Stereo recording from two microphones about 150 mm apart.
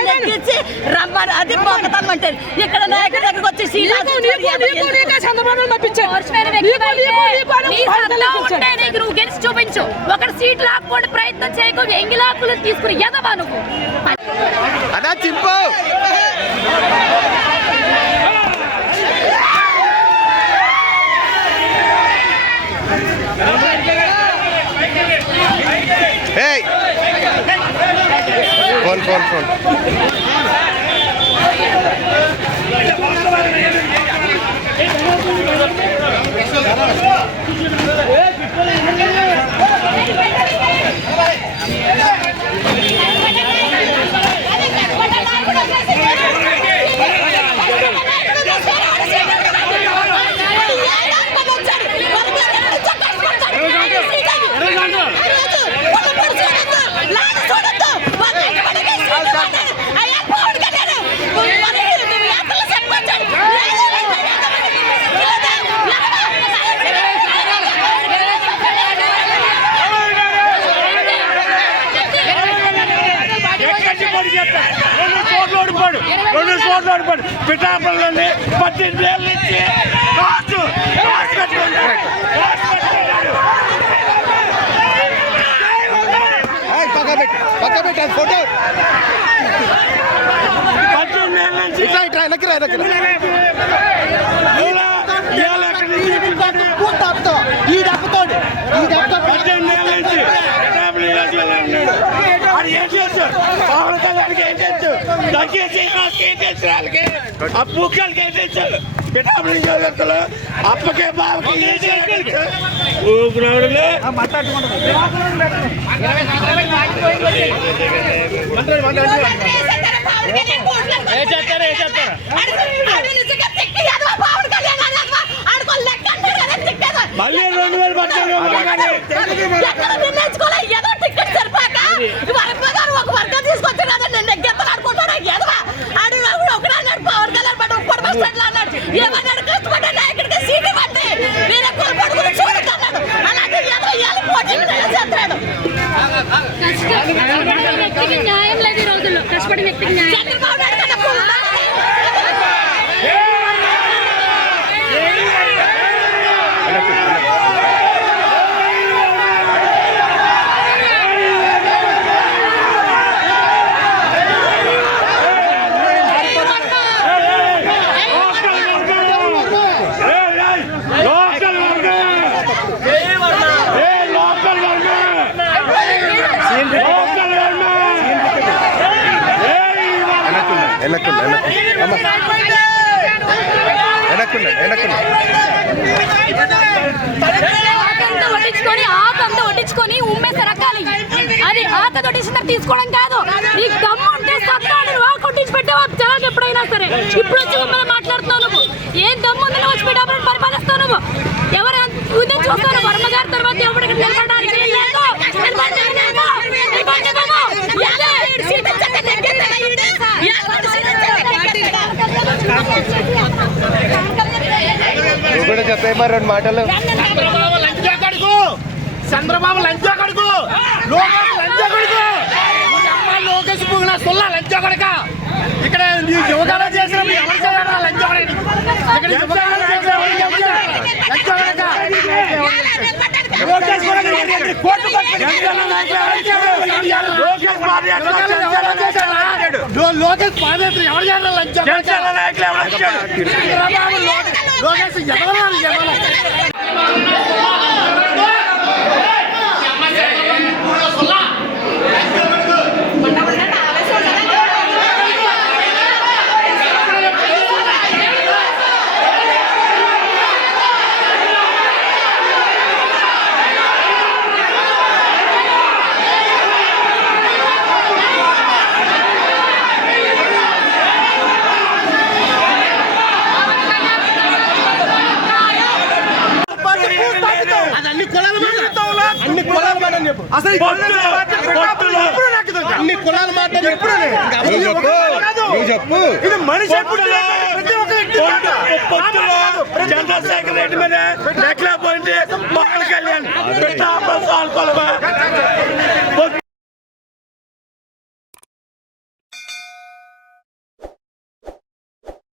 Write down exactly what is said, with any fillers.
రమ్మని అది పోతామంటారు. ఇక్కడ నాయకుడి దగ్గరకు వచ్చి నువ్వు గెలిచి చూపించు. ఒక సీట్ లాక్కోండి ప్రయత్నం చేయకు. ఎంగి లాక్కులు తీసుకుని ఎదవా నువ్వు. అదా చింపు ఫోన్ ఫోన్ ఫోన్ రెండు చోట్ల ఓడిపోయాడు. పిఠాపురంలోని పద్దెనిమిది ఏళ్ళ నుంచి రాజు రాజు కట్టుకుంటాడు. పద్దెనిమిది ఏళ్ళ నుంచి ఈ దెబ్బతోడు ఈ దెబ్బతో పద్దెనిమిది ఏళ్ళ నుంచి ఏం చేస్తాడు? పవన్ కళ్యాణ్కి ఏం చేస్తాడు? దక్కేసి ఏం చేస్తారు? వాళ్ళకి ఆ పూకలకి ఏం చేస్తాడు? పిఠాపురం నియోజకవర్గంలో అప్పకే బాబుకి ఏం చేస్తాడు? ఏ చేస్తారు ఏ చేస్తారు మళ్ళీ రెండు వేలు పడతారు. ఒక వర్గం తీసుకొచ్చి కదా నేను గెత్త ఆడుకుంటాడు. ఎదవా ఆడు ఒకడు అన్నాడు పవన్ కళ్యాణ్ పట్టు ఉప్పుడు బస్ స్టాండ్ లో అన్నాడు. ఏమన్నాడు? కృష్ణపడ్డ నాయకుడికి సీట్ ఇవ్వండి, నేను ఎక్కువ పడుకుని చూడకన్నాడు. అలాగే ఎదవ ఇవాళ పోటీ చేస్తాడు. న్యాయం లేదు ఈ రోజుల్లో. కష్టపడిన వ్యక్తికి చంద్రబాబు నాయుడు ఎనక్కున్నా ఎనక్కున్నా ఎనక్కున్నా వడ్డించుకొని ఆకంతా వడ్డించుకొని ఉమ్మేసి రకాలి అది ఆక వడ్డించిన తీసుకోవడం కాదు. నీకు దమ్ము ఉంటే సత్తాడు కొట్టించి పెట్టావా జనాలు ఎప్పుడైనా సరే. ఇప్పుడు వచ్చి ఉమ్మని మాట్లాడుతున్నావు నువ్వు. ఏం దమ్ము ఉందని వచ్చి పెట్టాలని పరిపాలిస్తావు నువ్వు. ఎవరు ఉదయం చూస్తాను వర్మ గారి తర్వాత ఎవరికి నిలబడడానికి కూడా చెప్పే మరి రెండు మాటలు. చంద్రబాబు లంచా కడుగు, చంద్రబాబు లంచా కడుగు, లోకేష్ లంచా కడుగు, లోకేష్ పుగిన సొల్ల లంచా కడక. ఇక్కడ యువకాలు చేసిన ఎవరు చేయాలి లంచా కడక? ఇక్కడ యువకాలు చేసిన లంచా కడక లోకేష్ కోర్టు లోకేష్ పాదయాత్ర ఎవరు చేయాలి లంచా లోకేష్ ఎదగలాలి ఎదగల అసలు అన్ని కులాల మాట ఎప్పుడు చెప్పు. ఇది మనిషి చంద్రశేఖర్ రెడ్డి మీద లేకపోయింది పవన్ కళ్యాణ్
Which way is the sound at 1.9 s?
10° left (ahead or behind).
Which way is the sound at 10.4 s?
15° left (ahead or behind).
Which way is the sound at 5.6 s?
35° left (ahead or behind).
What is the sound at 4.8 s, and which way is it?
Speech, 70° left (ahead or behind).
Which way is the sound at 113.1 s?
45° right (ahead or behind).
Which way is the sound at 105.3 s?
40° right (ahead or behind).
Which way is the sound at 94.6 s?
45° right (ahead or behind).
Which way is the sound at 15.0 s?
35° left (ahead or behind).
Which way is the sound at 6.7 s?
15° left (ahead or behind).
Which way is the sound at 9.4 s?
5° right (ahead or behind).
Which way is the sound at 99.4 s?
50° right (ahead or behind).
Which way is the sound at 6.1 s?
5° left (ahead or behind).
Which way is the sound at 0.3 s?
10° left (ahead or behind).